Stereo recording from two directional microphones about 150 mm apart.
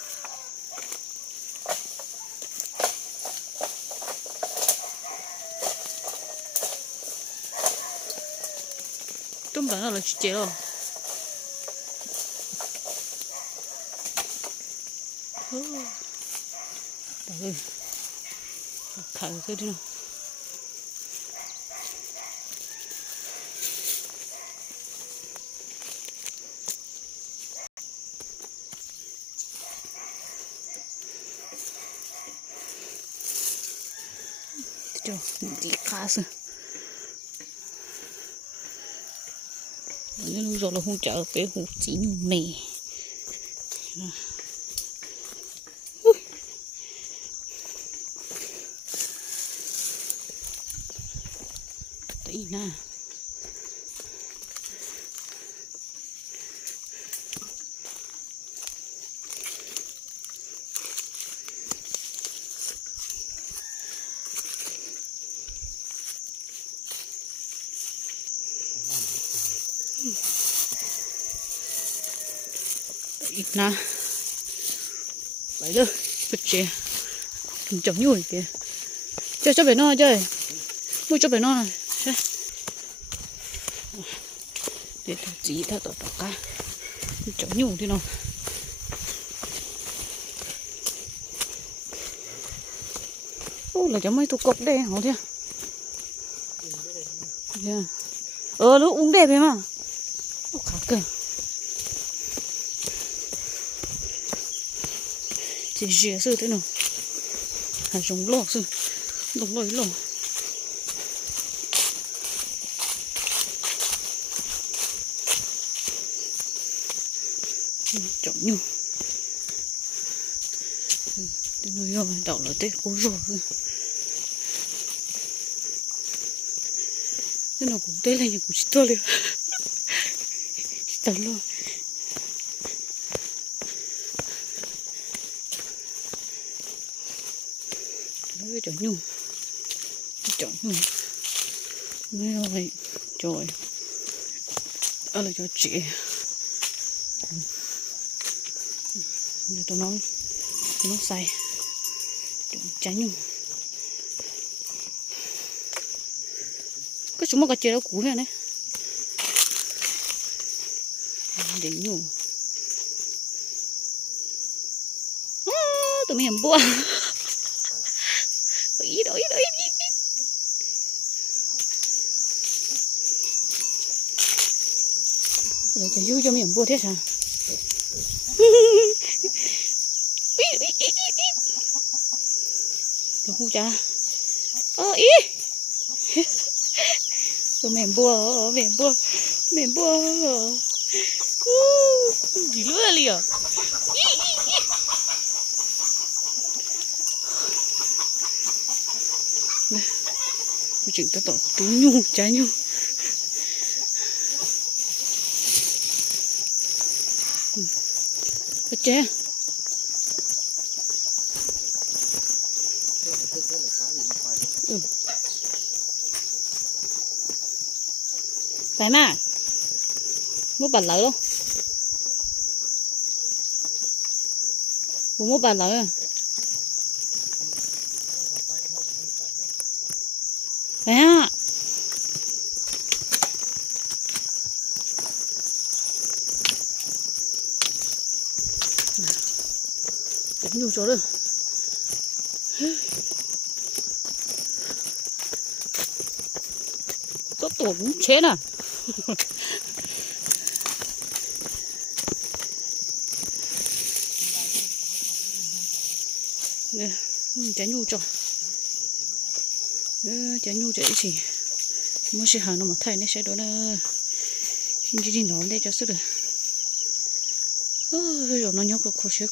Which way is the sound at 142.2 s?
10° left (ahead or behind).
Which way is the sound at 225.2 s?
55° left (ahead or behind).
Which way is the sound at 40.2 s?
35° right (ahead or behind).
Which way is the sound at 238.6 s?
20° left (ahead or behind).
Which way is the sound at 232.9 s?
15° left (ahead or behind).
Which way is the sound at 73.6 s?
15° right (ahead or behind).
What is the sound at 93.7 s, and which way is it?
Speech, 15° right (ahead or behind).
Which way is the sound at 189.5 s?
5° left (ahead or behind).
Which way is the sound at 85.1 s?
Centre (ahead or behind).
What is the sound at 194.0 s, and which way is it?
Insect, 10° left (ahead or behind).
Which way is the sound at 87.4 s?
10° right (ahead or behind).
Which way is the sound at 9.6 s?
Centre (ahead or behind).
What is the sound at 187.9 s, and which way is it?
Cricket, 10° left (ahead or behind).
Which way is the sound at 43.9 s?
Centre (ahead or behind).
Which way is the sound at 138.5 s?
Centre (ahead or behind).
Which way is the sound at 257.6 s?
Centre (ahead or behind).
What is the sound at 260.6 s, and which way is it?
Speech, centre (ahead or behind).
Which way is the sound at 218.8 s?
35° left (ahead or behind).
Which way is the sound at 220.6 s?
50° left (ahead or behind).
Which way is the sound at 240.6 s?
25° left (ahead or behind).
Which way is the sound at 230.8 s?
50° left (ahead or behind).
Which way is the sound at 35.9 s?
20° right (ahead or behind).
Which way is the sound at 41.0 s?
45° right (ahead or behind).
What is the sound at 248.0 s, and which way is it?
Speech, 40° left (ahead or behind).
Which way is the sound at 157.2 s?
Centre (ahead or behind).